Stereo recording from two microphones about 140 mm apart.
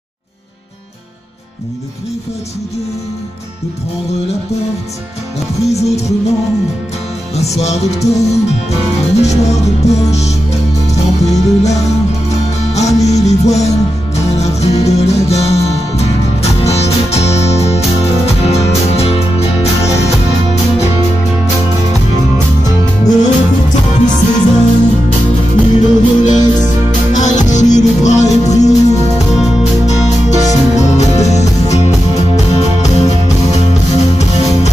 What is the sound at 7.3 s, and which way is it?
Music, 50° left (ahead or behind).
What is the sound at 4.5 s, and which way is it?
Music, 50° left (ahead or behind).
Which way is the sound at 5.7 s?
50° left (ahead or behind).